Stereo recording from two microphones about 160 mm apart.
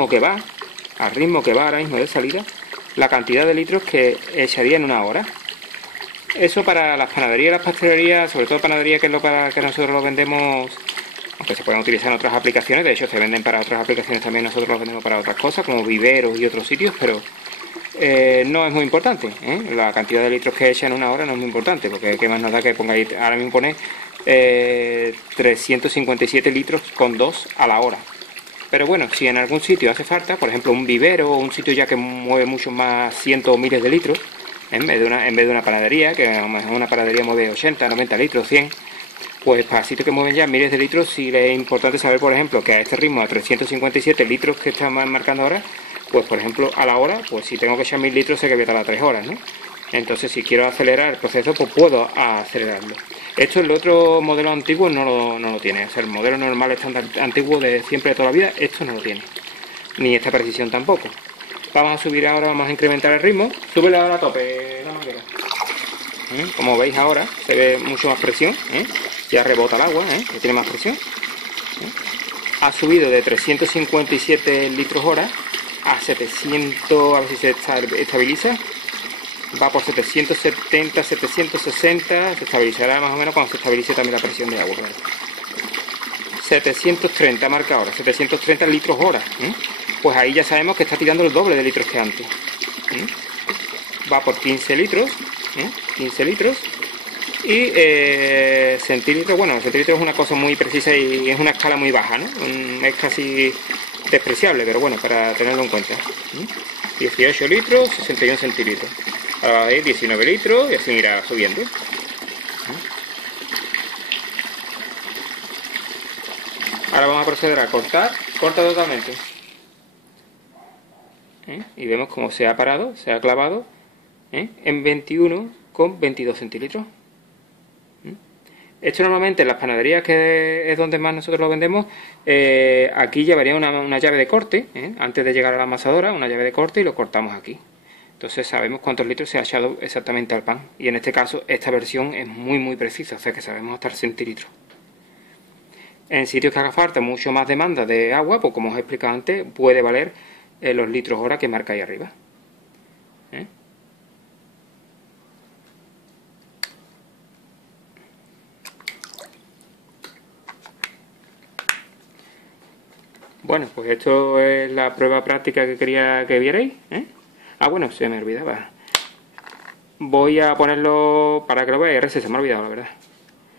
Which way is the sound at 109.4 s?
45° left (ahead or behind).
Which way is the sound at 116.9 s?
50° left (ahead or behind).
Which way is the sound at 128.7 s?
60° left (ahead or behind).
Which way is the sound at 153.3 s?
65° left (ahead or behind).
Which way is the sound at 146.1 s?
65° left (ahead or behind).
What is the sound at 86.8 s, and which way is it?
Speech, 55° left (ahead or behind).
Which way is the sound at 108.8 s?
30° right (ahead or behind).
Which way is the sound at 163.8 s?
50° left (ahead or behind).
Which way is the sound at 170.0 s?
55° left (ahead or behind).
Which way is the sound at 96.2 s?
55° left (ahead or behind).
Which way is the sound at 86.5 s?
55° left (ahead or behind).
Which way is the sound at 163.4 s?
50° left (ahead or behind).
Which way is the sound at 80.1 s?
55° left (ahead or behind).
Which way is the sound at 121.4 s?
55° left (ahead or behind).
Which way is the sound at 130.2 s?
65° left (ahead or behind).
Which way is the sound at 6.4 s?
55° left (ahead or behind).